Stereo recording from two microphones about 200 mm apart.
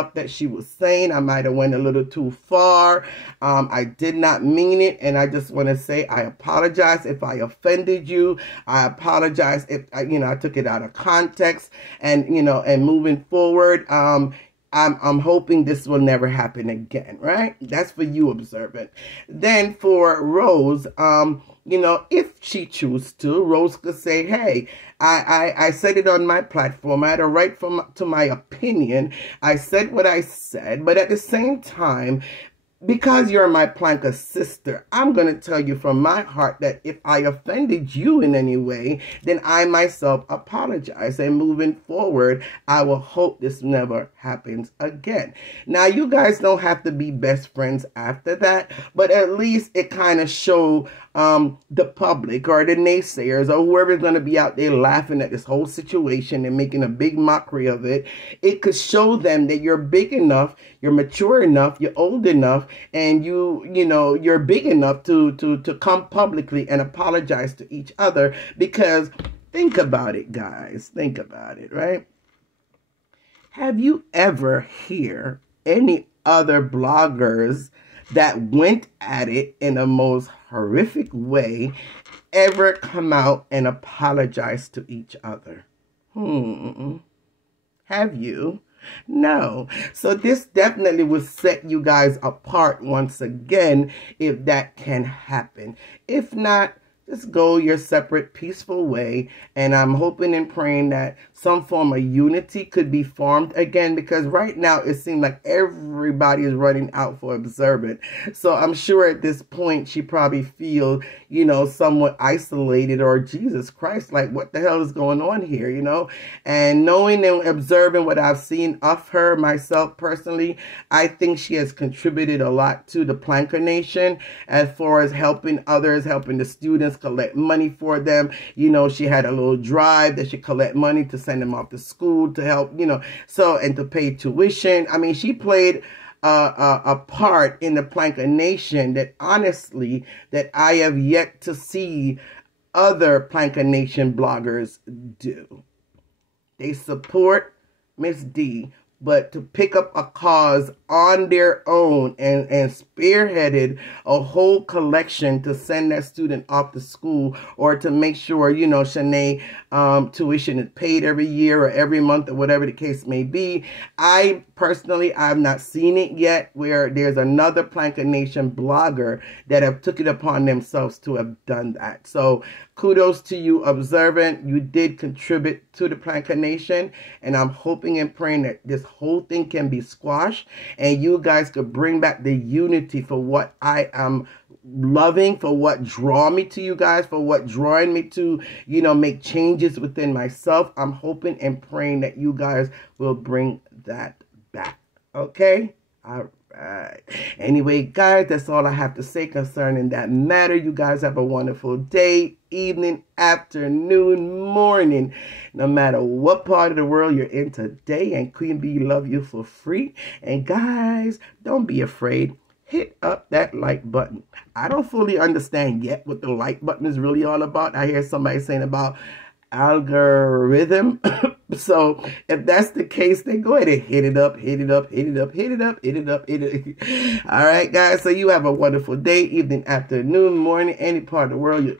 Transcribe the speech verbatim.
that she was saying. I might have went a little too far. Um, I did not mean it. And I just want to say I apologize if I offended you. I apologize if, I, you know, I took it out of context. And, you know, and moving forward, um, I'm, I'm hoping this will never happen again, right? That's for you, observant. Then for Rose, um, you know, if she chooses to, Rose could say, hey, I, I, I said it on my platform. I had a right from, to my opinion. I said what I said. But at the same time, because you're my Planka sister, I'm going to tell you from my heart that if I offended you in any way, then I myself apologize. And moving forward, I will hope this never happens again. Now, you guys don't have to be best friends after that, but at least it kind of show um, the public or the naysayers or whoever's going to be out there laughing at this whole situation and making a big mockery of it. It could show them that you're big enough, you're mature enough, you're old enough, and you, you know, you're big enough to, to, to come publicly and apologize to each other. Because think about it, guys. Think about it, right? Have you ever hear any other bloggers that went at it in the most horrific way ever come out and apologize to each other? Hmm. Have you? No. So this definitely will set you guys apart once again if that can happen. If not, just go your separate peaceful way. And I'm hoping and praying that some form of unity could be formed again, because right now it seems like everybody is running out for observant. So I'm sure at this point she probably feels, you know, somewhat isolated, or Jesus Christ, like what the hell is going on here, you know? And knowing and observing what I've seen of her myself personally, I think she has contributed a lot to the Planka Nation as far as helping others, helping the students collect money for them. You know, she had a little drive that she collect money to send them off to school to help, you know, so, and to pay tuition. I mean, she played uh, a, a part in the Planka Nation that honestly, that I have yet to see other Planka Nation bloggers do. They support Miss D, but to pick up a cause on their own and, and spearheaded a whole collection to send that student off to school, or to make sure, you know, Shanae um, tuition is paid every year or every month or whatever the case may be. I personally, I've not seen it yet where there's another Planka Nation blogger that have took it upon themselves to have done that. So kudos to you, observant. You did contribute to the Planka Nation, and I'm hoping and praying that this whole thing can be squashed and you guys could bring back the unity for what I am loving, for what draw me to you guys, for what drawing me to, you know, make changes within myself. I'm hoping and praying that you guys will bring that back. Okay? All right. Anyway, guys, that's all I have to say concerning that matter. You guys have a wonderful day, evening, afternoon, morning, no matter what part of the world you're in today. And Queen Bee love you for free. And guys, don't be afraid. Hit up that like button. I don't fully understand yet what the like button is really all about. I hear somebody saying about algorithm. So if that's the case, then go ahead and hit it up, hit it up, hit it up, hit it up, hit it up, hit it up. All right, guys. So you have a wonderful day, evening, afternoon, morning, any part of the world you're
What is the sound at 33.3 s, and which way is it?
A man's voice, 20° right (ahead or behind).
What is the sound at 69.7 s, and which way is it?
Speech, 15° right (ahead or behind).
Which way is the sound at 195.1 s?
15° right (ahead or behind).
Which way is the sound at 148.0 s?
15° right (ahead or behind).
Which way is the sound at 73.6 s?
20° right (ahead or behind).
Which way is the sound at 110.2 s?
15° right (ahead or behind).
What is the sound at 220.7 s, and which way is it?
Speech, 15° right (ahead or behind).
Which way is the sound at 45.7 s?
20° right (ahead or behind).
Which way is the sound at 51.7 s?
15° right (ahead or behind).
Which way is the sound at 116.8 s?
15° right (ahead or behind).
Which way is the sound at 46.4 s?
15° right (ahead or behind).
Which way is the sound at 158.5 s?
15° right (ahead or behind).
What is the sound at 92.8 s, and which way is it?
Speech, 20° right (ahead or behind).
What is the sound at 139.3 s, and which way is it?
Speech, 20° right (ahead or behind).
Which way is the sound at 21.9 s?
15° right (ahead or behind).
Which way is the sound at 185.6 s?
15° right (ahead or behind).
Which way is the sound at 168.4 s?
20° right (ahead or behind).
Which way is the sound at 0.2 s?
20° right (ahead or behind).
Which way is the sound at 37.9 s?
15° right (ahead or behind).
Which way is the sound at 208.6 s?
15° right (ahead or behind).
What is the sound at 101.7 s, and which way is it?
Speech, 20° right (ahead or behind).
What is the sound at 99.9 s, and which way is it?
Speech, 20° right (ahead or behind).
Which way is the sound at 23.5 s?
20° right (ahead or behind).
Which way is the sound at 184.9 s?
15° right (ahead or behind).